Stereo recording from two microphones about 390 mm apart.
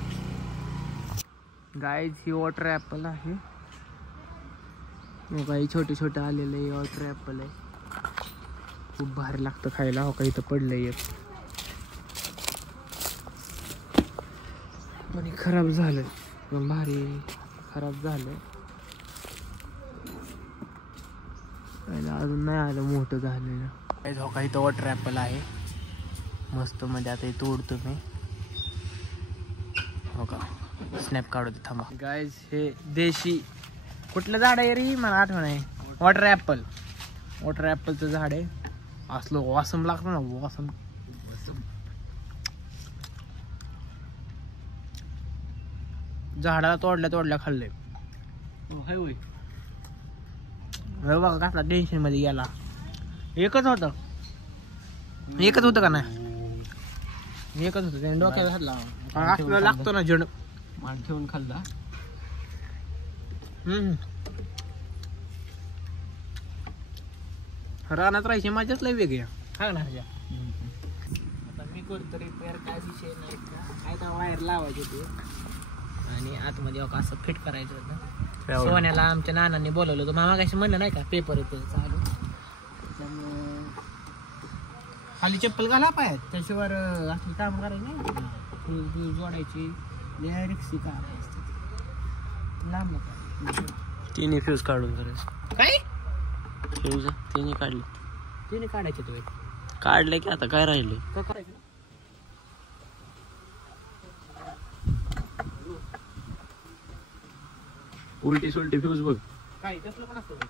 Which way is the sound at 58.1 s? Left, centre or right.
Centre.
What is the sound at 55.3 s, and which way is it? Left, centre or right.
Speech, centre.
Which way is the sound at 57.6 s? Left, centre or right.
Centre.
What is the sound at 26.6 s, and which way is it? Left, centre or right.
Speech, centre.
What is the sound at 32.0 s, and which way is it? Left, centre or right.
Speech, centre.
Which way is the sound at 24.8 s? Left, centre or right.
Centre.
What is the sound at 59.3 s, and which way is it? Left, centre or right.
Speech, centre.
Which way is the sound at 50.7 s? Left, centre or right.
Centre.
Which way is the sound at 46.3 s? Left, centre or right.
Centre.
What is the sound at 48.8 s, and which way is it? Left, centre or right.
Speech, left.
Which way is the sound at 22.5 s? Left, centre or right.
Centre.